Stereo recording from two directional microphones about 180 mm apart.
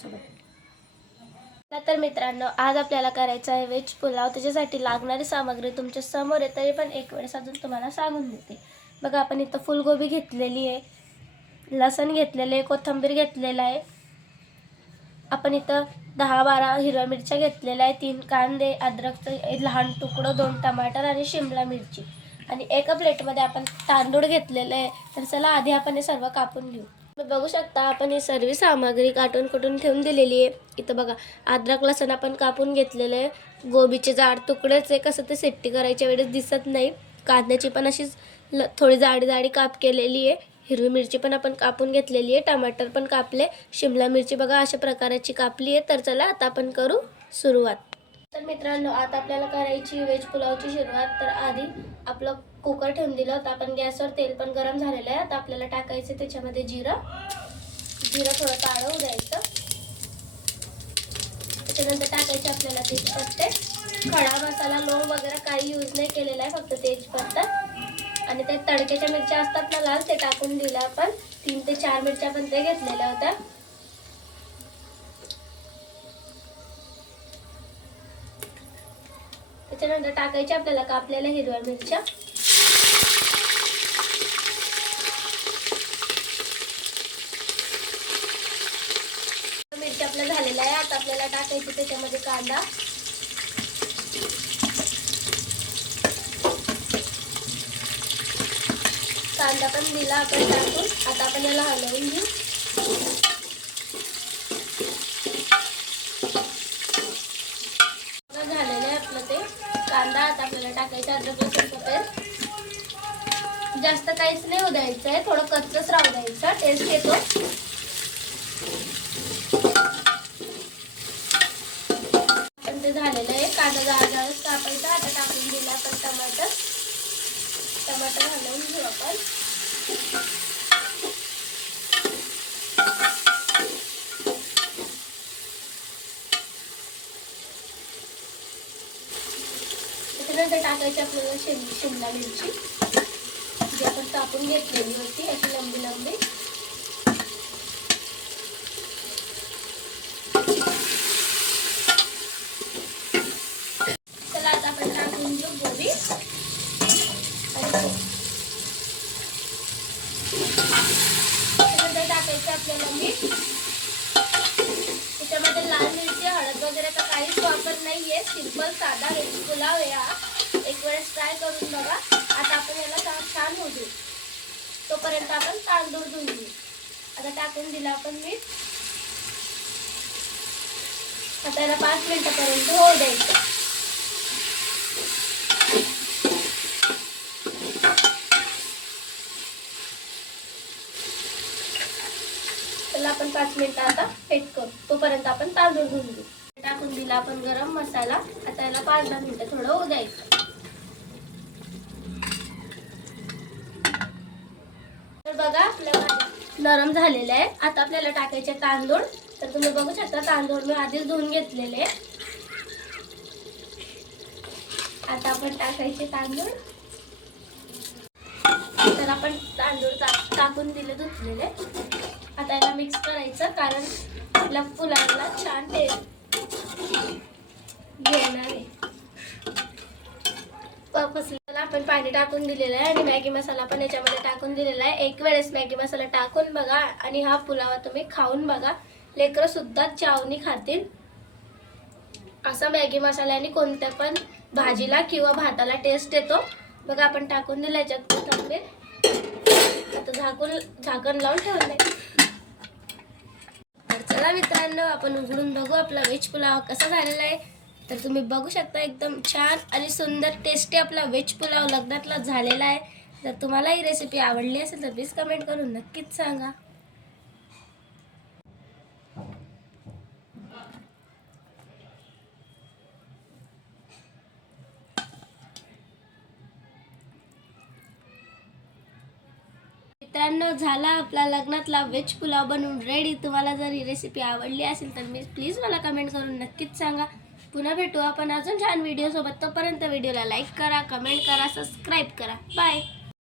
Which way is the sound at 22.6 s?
15° left (ahead or behind).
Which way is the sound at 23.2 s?
30° left (ahead or behind).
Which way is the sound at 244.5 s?
65° right (ahead or behind).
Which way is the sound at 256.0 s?
75° right (ahead or behind).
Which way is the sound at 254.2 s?
55° right (ahead or behind).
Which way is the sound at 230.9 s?
60° right (ahead or behind).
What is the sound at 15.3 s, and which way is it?
A woman's voice, 5° left (ahead or behind).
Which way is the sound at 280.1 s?
50° right (ahead or behind).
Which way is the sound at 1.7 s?
5° left (ahead or behind).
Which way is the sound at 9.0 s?
5° left (ahead or behind).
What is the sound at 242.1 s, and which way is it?
A woman's voice, 60° right (ahead or behind).